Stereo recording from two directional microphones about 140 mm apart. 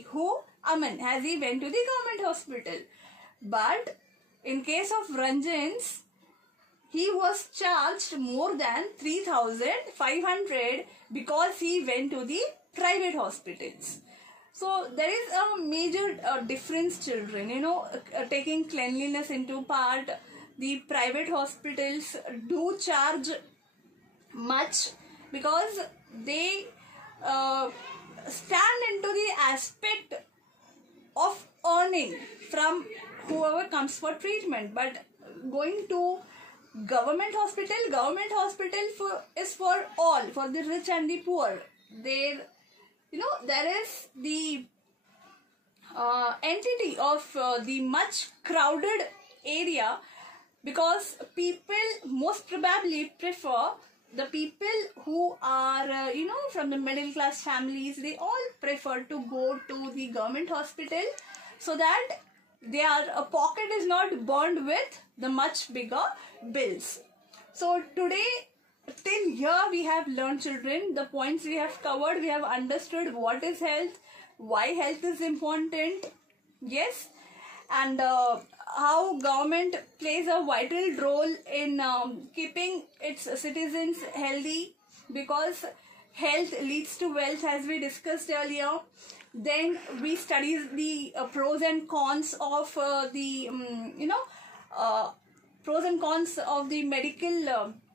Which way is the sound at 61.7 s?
35° right (ahead or behind).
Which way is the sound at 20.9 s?
40° right (ahead or behind).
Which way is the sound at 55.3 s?
40° right (ahead or behind).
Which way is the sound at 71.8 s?
35° right (ahead or behind).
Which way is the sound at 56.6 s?
40° right (ahead or behind).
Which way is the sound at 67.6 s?
30° right (ahead or behind).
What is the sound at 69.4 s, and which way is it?
A woman's voice, 40° right (ahead or behind).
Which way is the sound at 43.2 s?
40° right (ahead or behind).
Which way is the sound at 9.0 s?
45° right (ahead or behind).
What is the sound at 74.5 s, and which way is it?
A woman's voice, 30° right (ahead or behind).